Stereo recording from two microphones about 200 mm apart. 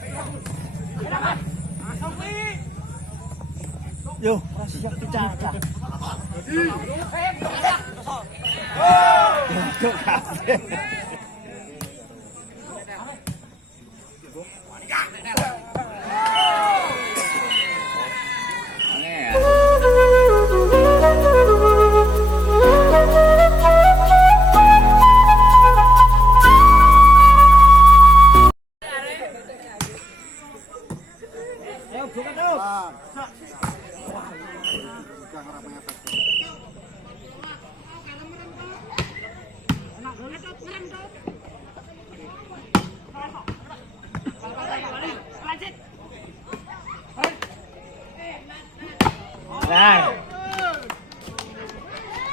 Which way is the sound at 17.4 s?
55° right (ahead or behind).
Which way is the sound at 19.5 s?
Centre (ahead or behind).